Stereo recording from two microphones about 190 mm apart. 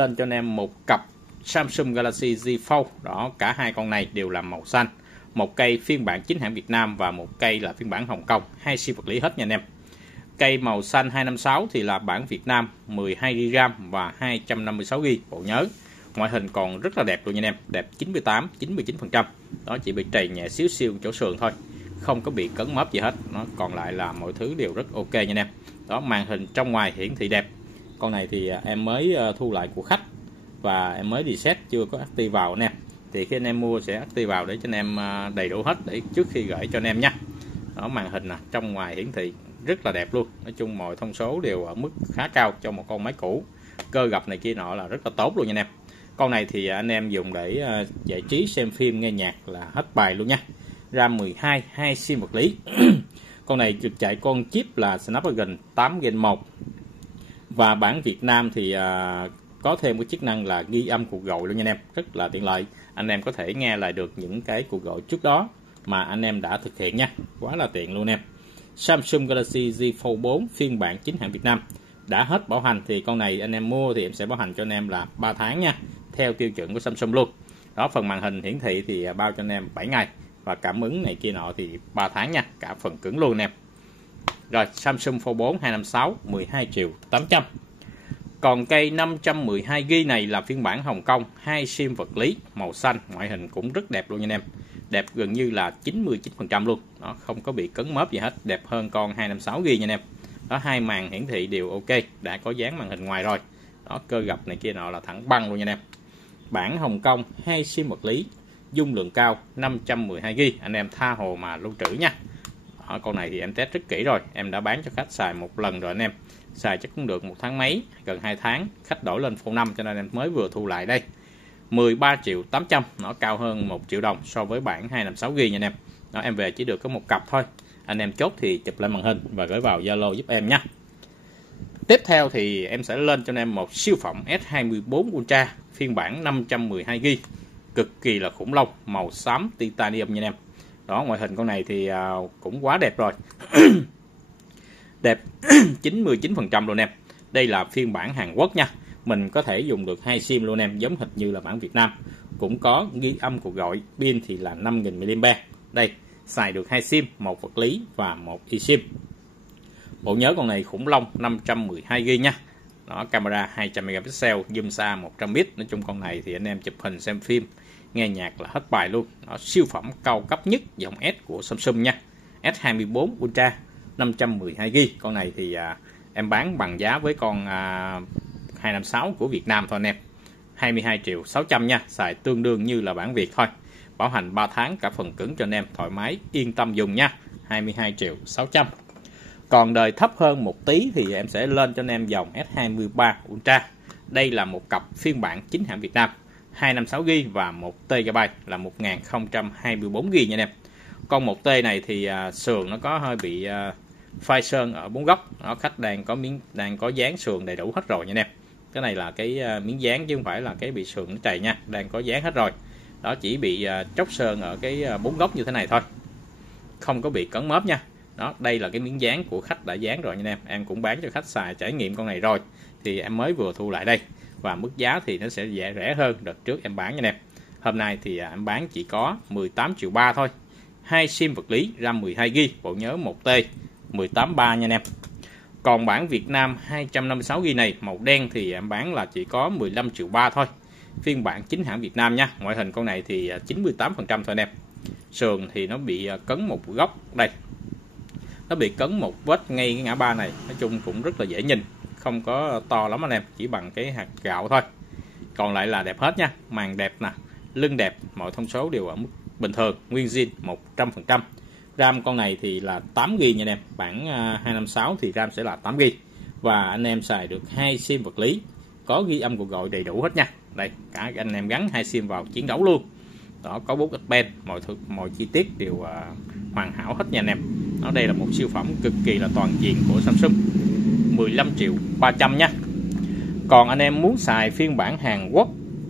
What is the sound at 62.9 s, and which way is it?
Speech, 5° right (ahead or behind).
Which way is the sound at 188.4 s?
35° left (ahead or behind).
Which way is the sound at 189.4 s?
20° left (ahead or behind).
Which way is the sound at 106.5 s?
15° right (ahead or behind).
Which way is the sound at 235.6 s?
Centre (ahead or behind).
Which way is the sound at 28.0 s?
20° right (ahead or behind).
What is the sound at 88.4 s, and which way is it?
A man's voice, centre (ahead or behind).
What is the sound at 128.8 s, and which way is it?
Speech, 30° right (ahead or behind).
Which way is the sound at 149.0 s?
15° right (ahead or behind).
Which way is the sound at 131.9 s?
20° left (ahead or behind).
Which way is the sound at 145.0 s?
Centre (ahead or behind).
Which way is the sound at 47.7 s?
25° right (ahead or behind).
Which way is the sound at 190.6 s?
20° right (ahead or behind).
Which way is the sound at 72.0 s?
25° right (ahead or behind).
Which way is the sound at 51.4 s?
10° right (ahead or behind).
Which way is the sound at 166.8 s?
Centre (ahead or behind).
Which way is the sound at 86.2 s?
15° right (ahead or behind).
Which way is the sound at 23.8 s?
Centre (ahead or behind).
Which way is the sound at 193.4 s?
Centre (ahead or behind).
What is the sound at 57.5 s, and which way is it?
Speech, 25° right (ahead or behind).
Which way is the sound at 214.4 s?
Centre (ahead or behind).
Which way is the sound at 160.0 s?
25° right (ahead or behind).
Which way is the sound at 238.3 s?
Centre (ahead or behind).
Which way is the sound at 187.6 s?
15° left (ahead or behind).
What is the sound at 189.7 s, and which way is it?
Speech, 5° right (ahead or behind).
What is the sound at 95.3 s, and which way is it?
Speech, centre (ahead or behind).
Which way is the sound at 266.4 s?
25° right (ahead or behind).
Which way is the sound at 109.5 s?
5° right (ahead or behind).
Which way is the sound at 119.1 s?
Centre (ahead or behind).